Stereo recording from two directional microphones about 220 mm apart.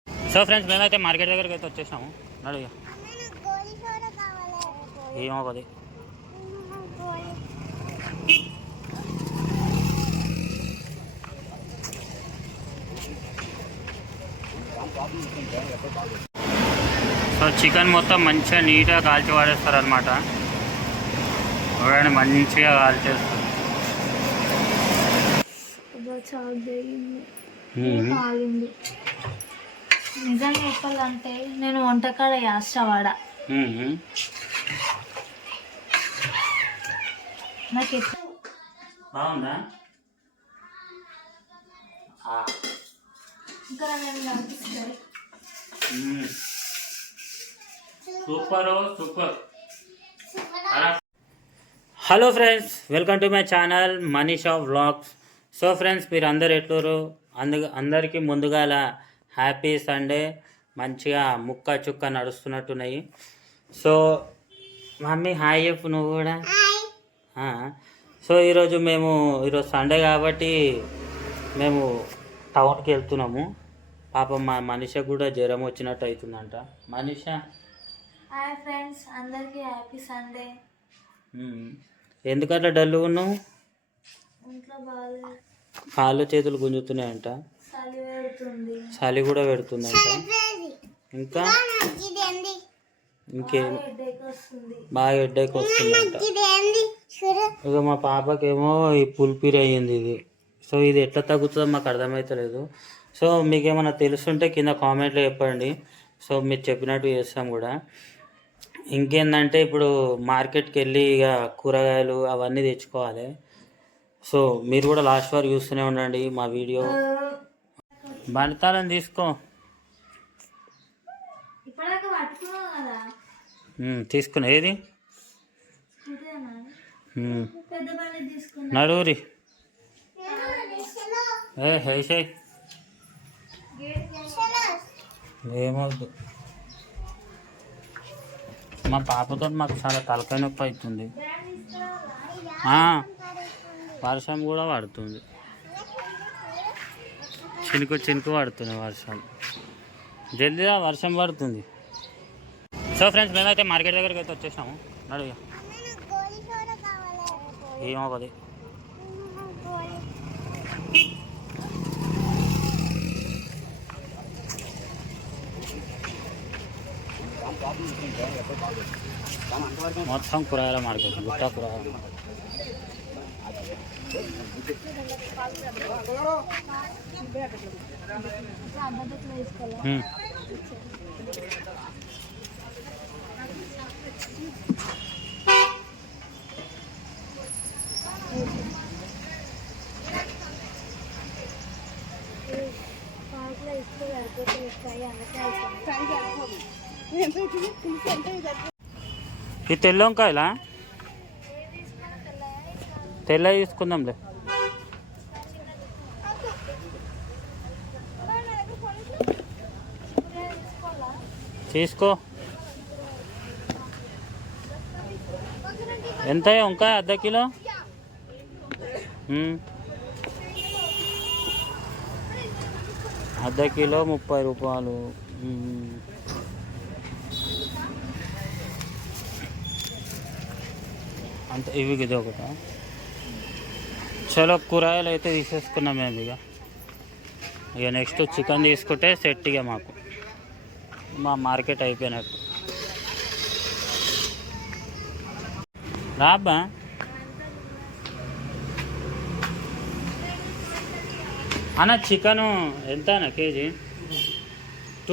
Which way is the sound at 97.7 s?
Centre (ahead or behind).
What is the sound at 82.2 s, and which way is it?
A man's voice, centre (ahead or behind).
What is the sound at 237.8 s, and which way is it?
Speech, 10° left (ahead or behind).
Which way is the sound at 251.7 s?
15° left (ahead or behind).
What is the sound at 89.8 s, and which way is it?
A child's voice, 20° left (ahead or behind).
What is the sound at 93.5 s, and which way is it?
A man's voice, centre (ahead or behind).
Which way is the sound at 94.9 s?
Centre (ahead or behind).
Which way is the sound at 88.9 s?
Centre (ahead or behind).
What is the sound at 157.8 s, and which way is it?
Speech, 10° left (ahead or behind).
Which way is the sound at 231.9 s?
10° left (ahead or behind).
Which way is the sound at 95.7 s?
35° left (ahead or behind).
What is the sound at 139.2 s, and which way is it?
Speech, 5° left (ahead or behind).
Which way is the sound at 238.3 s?
25° left (ahead or behind).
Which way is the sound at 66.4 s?
20° left (ahead or behind).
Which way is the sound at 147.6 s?
5° left (ahead or behind).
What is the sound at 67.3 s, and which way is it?
A man's voice, centre (ahead or behind).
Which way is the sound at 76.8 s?
25° right (ahead or behind).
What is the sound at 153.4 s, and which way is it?
Speech, 25° right (ahead or behind).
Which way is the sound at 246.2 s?
25° left (ahead or behind).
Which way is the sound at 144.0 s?
20° left (ahead or behind).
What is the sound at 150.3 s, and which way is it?
Speech, 10° left (ahead or behind).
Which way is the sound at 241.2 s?
20° left (ahead or behind).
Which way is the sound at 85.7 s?
Centre (ahead or behind).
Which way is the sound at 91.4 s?
20° left (ahead or behind).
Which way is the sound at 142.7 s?
10° left (ahead or behind).